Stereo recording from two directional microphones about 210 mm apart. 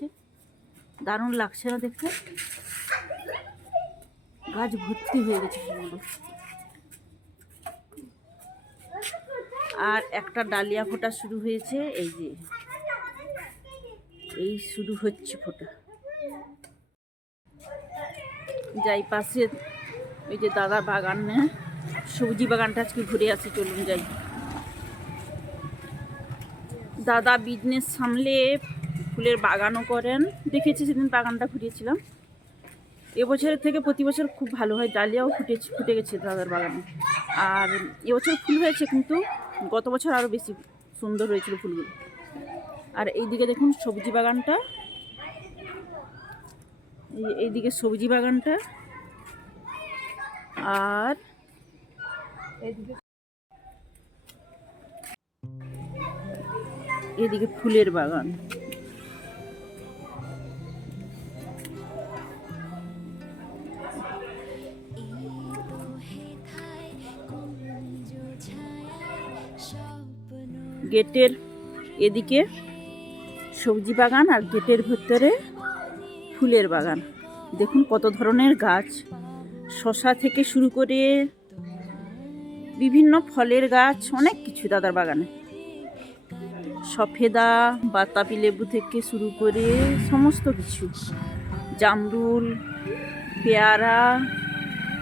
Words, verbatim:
দেখতে, দারুণ লাগছে না দেখতে? গাছ ভর্তি হয়ে গেছে ফুলগুলো। আর একটা ডালিয়া ফোটা শুরু হয়েছে, এই যে এই শুরু হচ্ছে ফোটা। যাই পাশে ওই যে দাদা বাগানে, সবজি বাগানটা আজকে ঘুরে আসি, চলুন যাই। দাদা বিজনেস সামলে ফুলের বাগানও করেন, দেখেছি সেদিন বাগানটা ঘুরিয়েছিলাম। এবছরের থেকে প্রতি বছর খুব ভালো হয়, ডালিয়াও ফুটে ফুটে গেছে দাদার বাগানে। আর এবছর ফুল হয়েছে, কিন্তু গত বছর আরও বেশি সুন্দর হয়েছিল ফুলগুলো। আর এইদিকে দেখুন সবজি বাগানটা, এই এইদিকে সবজি বাগানটা, আর এদিকে এদিকে ফুলের বাগান। গেটের এদিকে সবজি বাগান আর গেটের ভেতরে ফুলের বাগান। দেখুন কত ধরনের গাছ, শসা থেকে শুরু করে বিভিন্ন ফলের গাছ, অনেক কিছু দাদার বাগানে। সফেদা, বাতাবি লেবু থেকে শুরু করে সমস্ত কিছু, জামরুল, পেয়ারা,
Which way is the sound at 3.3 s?
40° right (ahead or behind).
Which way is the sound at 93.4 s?
5° left (ahead or behind).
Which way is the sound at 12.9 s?
55° right (ahead or behind).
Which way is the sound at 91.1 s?
Centre (ahead or behind).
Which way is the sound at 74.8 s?
Centre (ahead or behind).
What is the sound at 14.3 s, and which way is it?
Speech, 5° left (ahead or behind).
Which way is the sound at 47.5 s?
45° left (ahead or behind).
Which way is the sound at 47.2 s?
35° left (ahead or behind).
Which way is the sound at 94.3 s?
50° left (ahead or behind).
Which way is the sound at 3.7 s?
50° right (ahead or behind).